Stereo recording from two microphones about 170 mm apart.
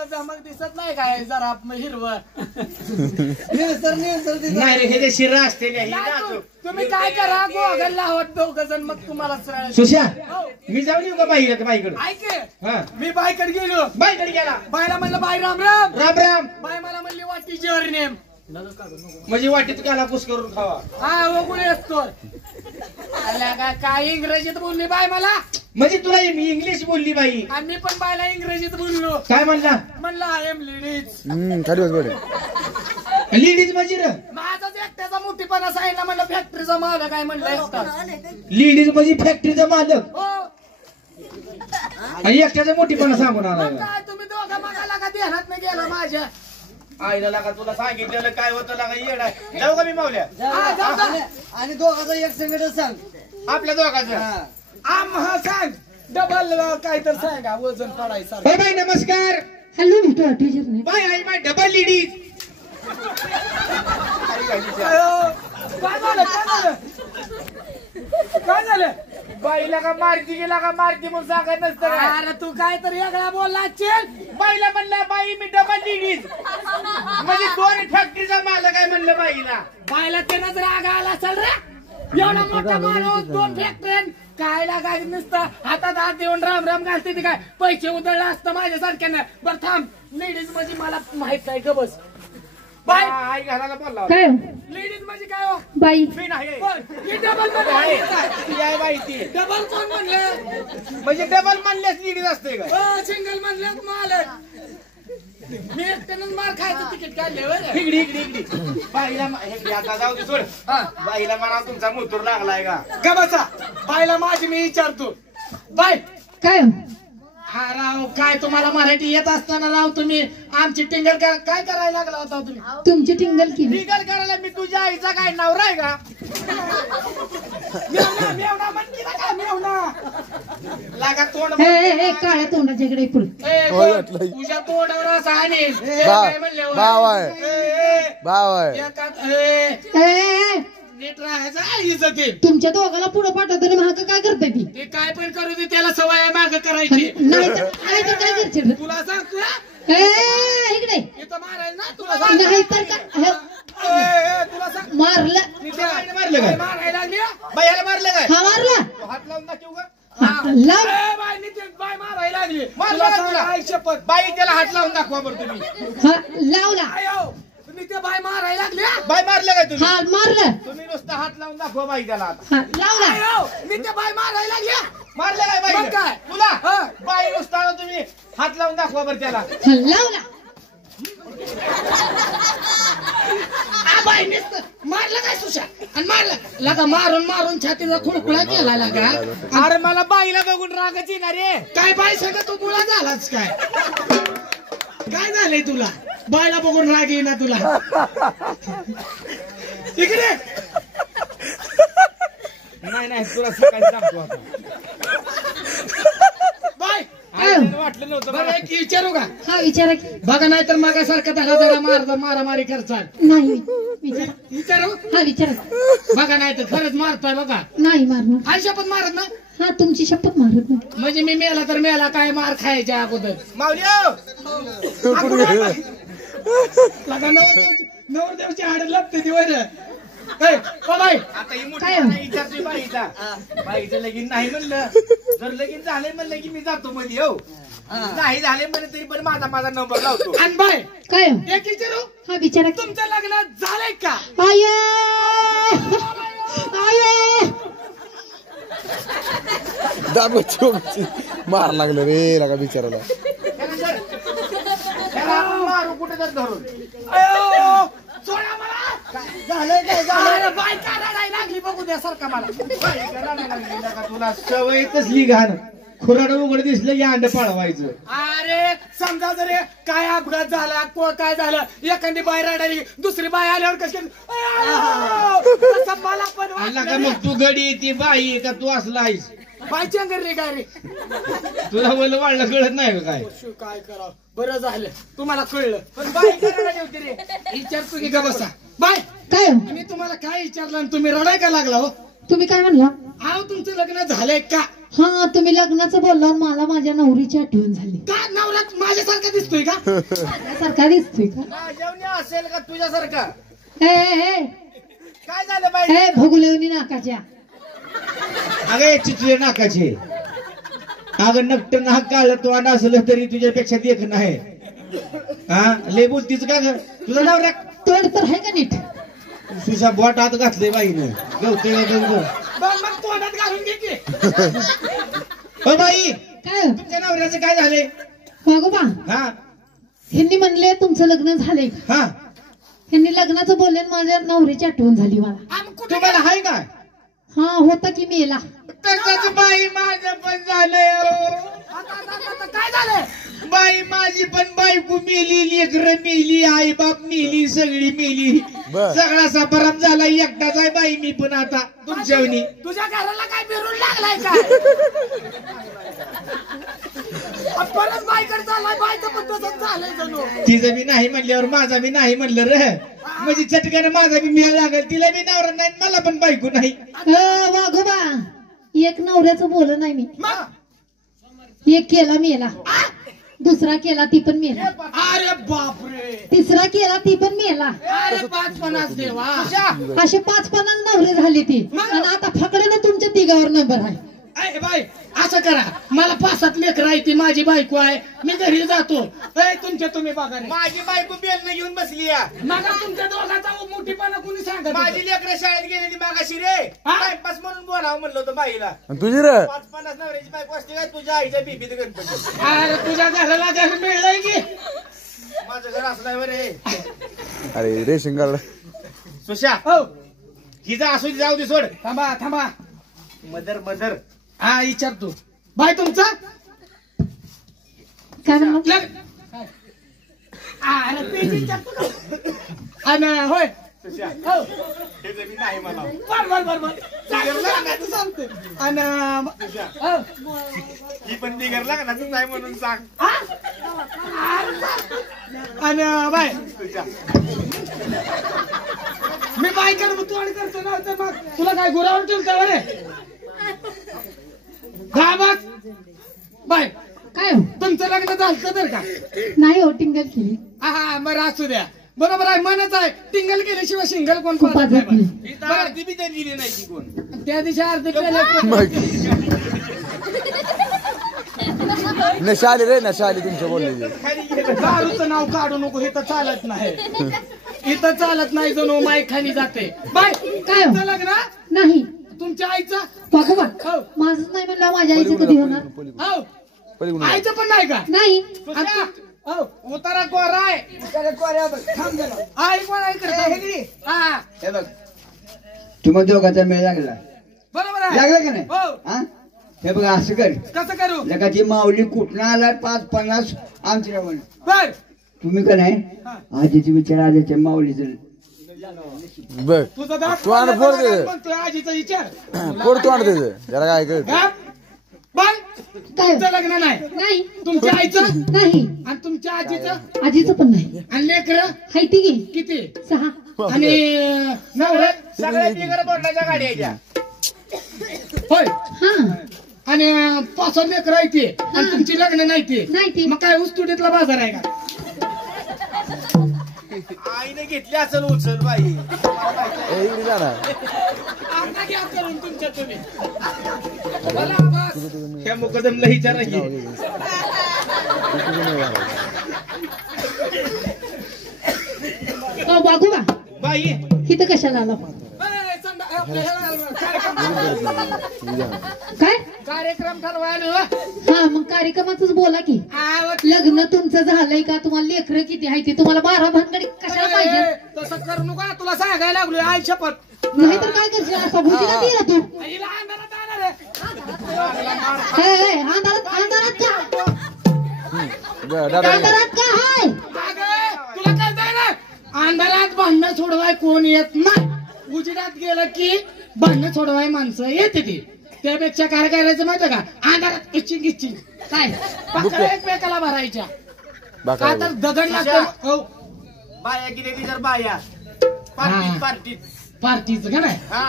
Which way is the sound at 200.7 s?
10° right (ahead or behind).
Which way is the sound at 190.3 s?
55° left (ahead or behind).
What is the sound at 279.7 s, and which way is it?
Speech, 15° left (ahead or behind).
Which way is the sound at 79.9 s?
30° left (ahead or behind).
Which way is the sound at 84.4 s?
25° left (ahead or behind).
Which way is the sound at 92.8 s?
10° left (ahead or behind).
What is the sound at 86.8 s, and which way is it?
A man's voice, centre (ahead or behind).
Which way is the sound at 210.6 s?
60° right (ahead or behind).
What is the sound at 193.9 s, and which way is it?
Music, 40° right (ahead or behind).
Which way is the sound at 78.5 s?
60° left (ahead or behind).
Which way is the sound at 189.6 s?
25° left (ahead or behind).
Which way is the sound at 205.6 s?
10° right (ahead or behind).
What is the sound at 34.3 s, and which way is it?
Speech, 10° left (ahead or behind).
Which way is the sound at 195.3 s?
55° right (ahead or behind).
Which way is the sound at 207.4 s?
40° left (ahead or behind).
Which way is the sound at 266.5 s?
60° right (ahead or behind).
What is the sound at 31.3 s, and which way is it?
Speech, 20° right (ahead or behind).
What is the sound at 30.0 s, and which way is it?
A man's voice, 10° left (ahead or behind).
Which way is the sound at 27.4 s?
15° left (ahead or behind).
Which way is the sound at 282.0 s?
50° right (ahead or behind).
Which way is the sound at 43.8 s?
15° left (ahead or behind).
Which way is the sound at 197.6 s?
10° right (ahead or behind).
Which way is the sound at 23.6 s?
15° left (ahead or behind).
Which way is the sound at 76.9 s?
10° right (ahead or behind).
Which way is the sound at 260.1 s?
10° left (ahead or behind).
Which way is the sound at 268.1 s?
10° left (ahead or behind).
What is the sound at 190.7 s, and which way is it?
Speech, 30° left (ahead or behind).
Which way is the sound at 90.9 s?
15° left (ahead or behind).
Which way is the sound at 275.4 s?
15° right (ahead or behind).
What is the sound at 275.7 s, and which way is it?
Speech, centre (ahead or behind).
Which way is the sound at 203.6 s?
10° right (ahead or behind).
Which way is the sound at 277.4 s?
45° right (ahead or behind).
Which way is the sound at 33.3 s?
60° right (ahead or behind).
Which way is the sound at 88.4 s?
20° left (ahead or behind).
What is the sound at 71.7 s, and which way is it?
Speech, 20° left (ahead or behind).